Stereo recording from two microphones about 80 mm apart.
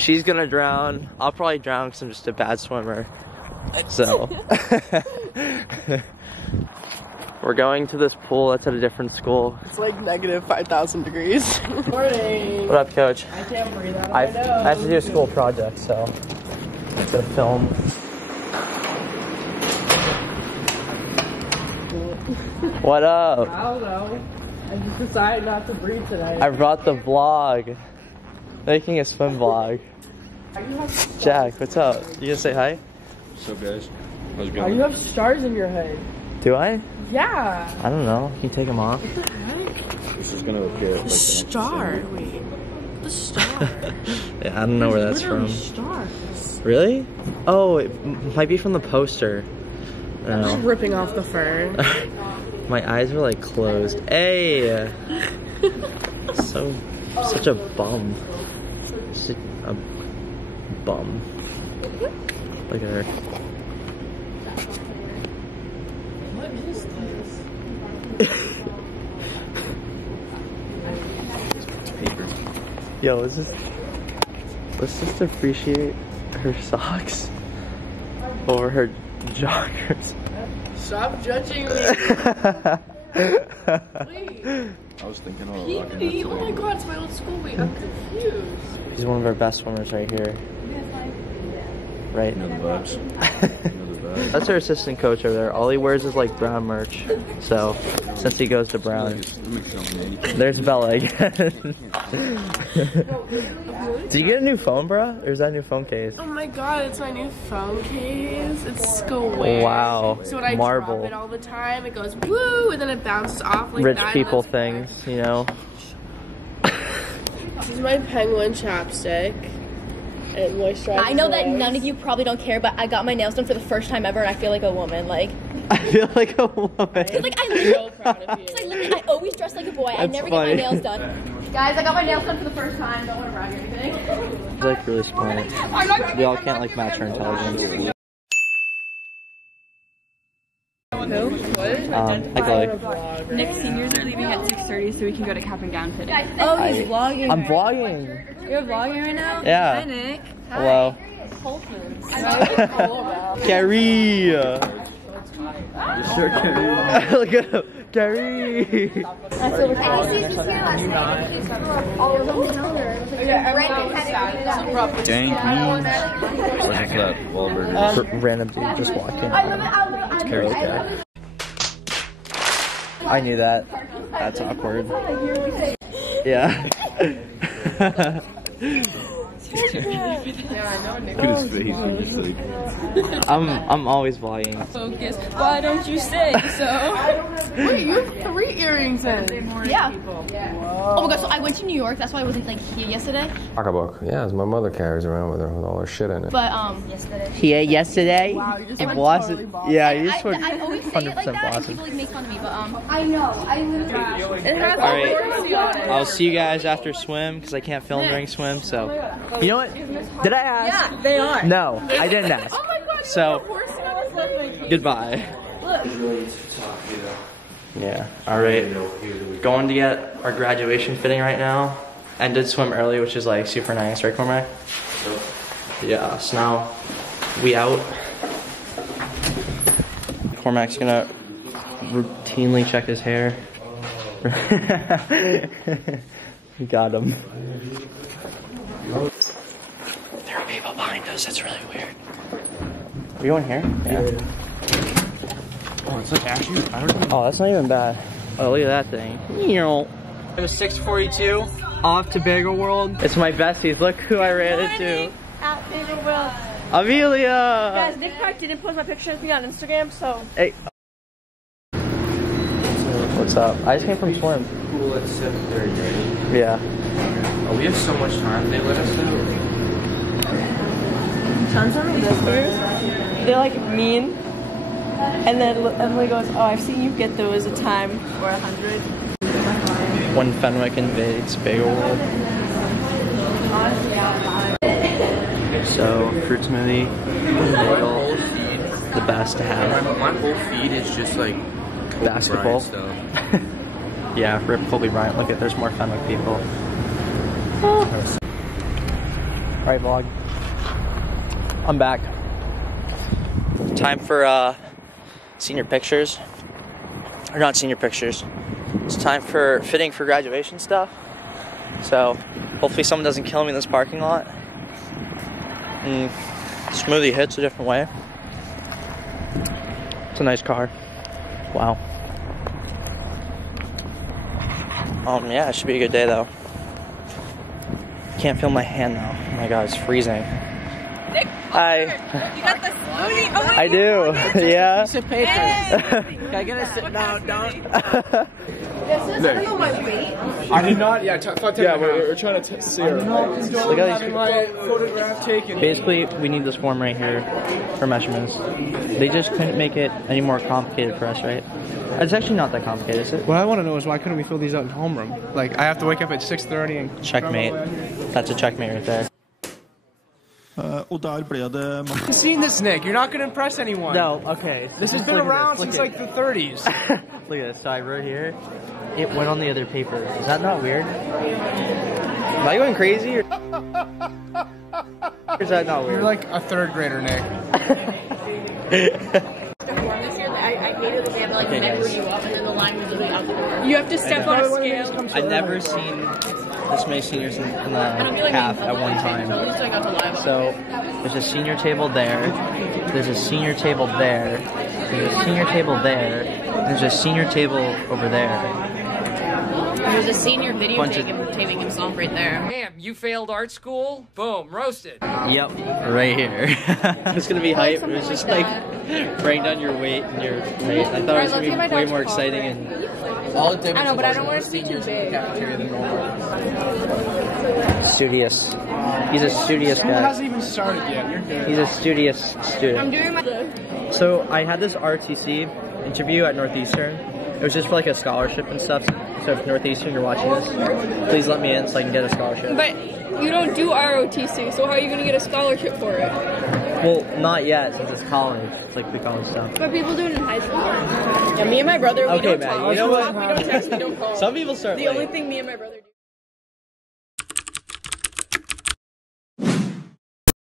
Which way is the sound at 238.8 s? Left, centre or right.
Right.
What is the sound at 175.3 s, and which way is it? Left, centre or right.
Speech, right.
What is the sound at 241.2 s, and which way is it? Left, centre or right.
Speech, centre.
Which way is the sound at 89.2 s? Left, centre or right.
Left.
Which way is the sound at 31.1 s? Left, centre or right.
Left.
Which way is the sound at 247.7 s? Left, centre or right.
Left.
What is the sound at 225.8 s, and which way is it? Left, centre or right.
Speech, centre.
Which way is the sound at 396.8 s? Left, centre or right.
Centre.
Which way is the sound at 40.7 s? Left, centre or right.
Right.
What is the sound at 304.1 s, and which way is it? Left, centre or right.
Speech, centre.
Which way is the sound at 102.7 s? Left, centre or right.
Left.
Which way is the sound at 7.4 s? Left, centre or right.
Centre.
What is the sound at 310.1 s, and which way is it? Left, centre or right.
Speech, centre.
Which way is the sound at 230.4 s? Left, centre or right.
Centre.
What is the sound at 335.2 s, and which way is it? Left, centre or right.
Speech, centre.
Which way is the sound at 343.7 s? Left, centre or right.
Centre.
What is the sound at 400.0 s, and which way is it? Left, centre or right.
A woman's voice, centre.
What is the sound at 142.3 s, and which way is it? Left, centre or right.
A man's voice, centre.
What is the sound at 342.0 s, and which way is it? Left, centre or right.
A man's voice, left.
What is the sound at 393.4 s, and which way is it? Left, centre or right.
Speech, centre.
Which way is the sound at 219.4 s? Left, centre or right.
Centre.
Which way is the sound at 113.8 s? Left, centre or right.
Left.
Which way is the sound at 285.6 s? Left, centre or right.
Left.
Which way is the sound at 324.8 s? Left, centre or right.
Right.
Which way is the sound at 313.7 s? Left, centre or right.
Right.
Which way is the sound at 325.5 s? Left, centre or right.
Centre.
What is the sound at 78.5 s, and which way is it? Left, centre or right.
Speech, left.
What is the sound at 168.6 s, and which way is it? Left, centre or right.
Speech, right.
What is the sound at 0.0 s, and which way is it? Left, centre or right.
Speech, left.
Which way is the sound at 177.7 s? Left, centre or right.
Centre.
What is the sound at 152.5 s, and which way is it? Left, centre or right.
Speech, centre.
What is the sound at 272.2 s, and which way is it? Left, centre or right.
Speech, right.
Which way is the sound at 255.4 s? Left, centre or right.
Right.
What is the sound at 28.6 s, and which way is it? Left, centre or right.
Speech, left.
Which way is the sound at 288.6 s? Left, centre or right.
Centre.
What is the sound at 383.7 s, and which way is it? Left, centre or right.
Speech, centre.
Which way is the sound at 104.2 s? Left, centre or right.
Left.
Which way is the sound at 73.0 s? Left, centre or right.
Left.